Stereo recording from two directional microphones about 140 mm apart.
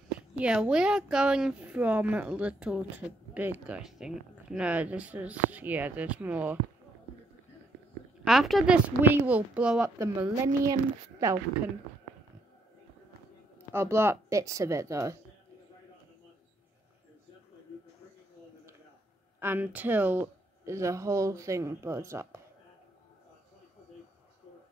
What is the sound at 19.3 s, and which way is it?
Speech, 15° right (ahead or behind).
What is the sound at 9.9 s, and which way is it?
A woman's voice, 25° right (ahead or behind).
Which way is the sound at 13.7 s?
20° right (ahead or behind).